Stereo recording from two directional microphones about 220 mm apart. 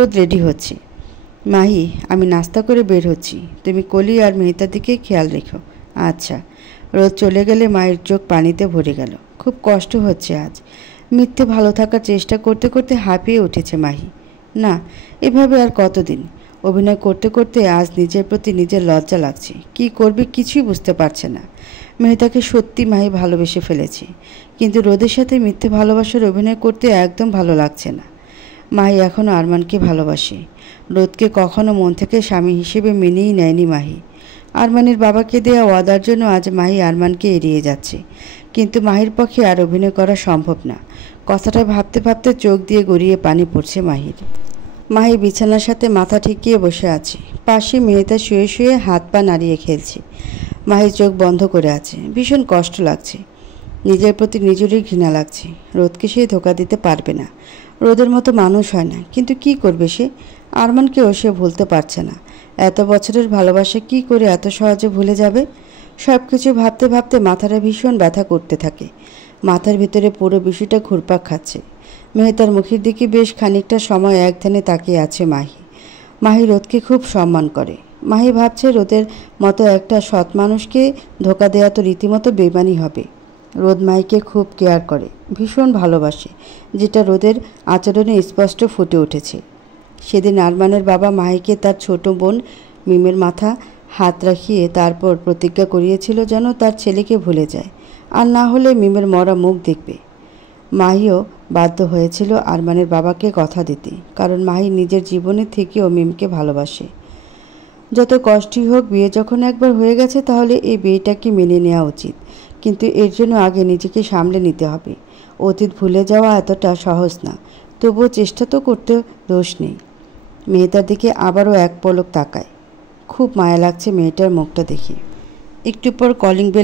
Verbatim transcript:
Ready হচ্ছি। মাহি, আমি নাস্তা করে বের হচ্ছি, তুমি কলি আর মেহতার দিকে খেয়াল রেখো। আচ্ছা। রোদ চলে গেলে মায়ের চোখ পানিতে ভরে গেল। খুব কষ্ট হচ্ছে আজ। মিথ্যে ভালো থাকার চেষ্টা করতে করতে হাঁপিয়ে উঠেছে মাহি। না, এভাবে আর কতদিন? অভিনয় করতে করতে আজ নিজের প্রতি নিজের লজ্জা লাগছে। কি করবে কিছুই বুঝতে পারছে না। মেহতাকে সত্যি মাহি ভালোবেসে ফেলেছে, কিন্তু রোদের সাথে মিথ্যে ভালোবাসার অভিনয় করতে একদম ভালো লাগছে না। মাহি এখনও আরমানকে ভালোবাসে। রোদকে কখনো মন থেকে স্বামী হিসেবে মেনেই নেয়নি মাহি। আরমানের বাবাকে দেওয়া ওয়াদার জন্য আজ মাহি আরমানকে এড়িয়ে যাচ্ছে, কিন্তু মাহির পক্ষে আর অভিনয় করা সম্ভব না। কথাটা ভাবতে ভাবতে চোখ দিয়ে গড়িয়ে পানি পড়ছে মাহির। মাহি বিছানার সাথে মাথা ঠেকিয়ে বসে আছে। পাশে মেহতা শুয়ে শুয়ে হাত পা নাড়িয়ে খেলছে। মাহি চোখ বন্ধ করে আছে। ভীষণ কষ্ট লাগছে। নিজের প্রতি নিজেরই ঘৃণা লাগছে। রোদকে সে ধোকা দিতে পারবে না। রোদের মতো মানুষ হয় না, কিন্তু কি করবে সে? আরমানকেও সে ভুলতে পারছে না। এত বছরের ভালোবাসা কি করে এত সহজে ভুলে যাবে? সব কিছু ভাবতে ভাবতে মাথাটা ভীষণ ব্যথা করতে থাকে। মাথার ভিতরে পুরো বিষয়টা ঘুরপাক খাচ্ছে। মেহতার মুখের দিকে বেশ খানিকটা সময় এক ধ্যানে তাকিয়ে আছে মাহি। মাহি রোদকে খুব সম্মান করে। মাহি ভাবছে রোদের মতো একটা সৎ মানুষকে ধোকা দেওয়া তো রীতিমতো বেইমানি হবে। রোদ মাহিকে খুব কেয়ার করে, ভীষণ ভালোবাসে, যেটা রোদের আচরণে স্পষ্ট ফুটে উঠেছে। সেদিন আরমানের বাবা মাহিকে তার ছোট বোন মিমের মাথা হাত রাখিয়ে তারপর প্রতিজ্ঞা করিয়েছিল যেন তার ছেলেকে ভুলে যায়, আর না হলে মিমের মরা মুখ দেখবে। মাহিও বাধ্য হয়েছিল আরমানের বাবাকে কথা দিতে, কারণ মাহি নিজের জীবনের থেকেও মিমকে ভালোবাসে। যত কষ্টই হোক, বিয়ে যখন একবার হয়ে গেছে তাহলে এই বিয়েটাকে মেনে নেওয়া উচিত, কিন্তু এর জন্য আগে নিজেকে সামলে নিতে হবে। অতীত ভুলে যাওয়া এতটা সহজ না, তবুও চেষ্টা তো করতে দোষ নেই। মেয়েটার দিকে আবারও এক পলক তাকায়। খুব মায়া লাগছে মেয়েটার মুখটা দেখে। একটু পর কলিং বেল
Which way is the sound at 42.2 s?
40° right (ahead or behind).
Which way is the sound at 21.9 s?
45° right (ahead or behind).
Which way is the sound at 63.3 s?
35° right (ahead or behind).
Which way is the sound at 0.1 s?
45° right (ahead or behind).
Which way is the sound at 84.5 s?
30° right (ahead or behind).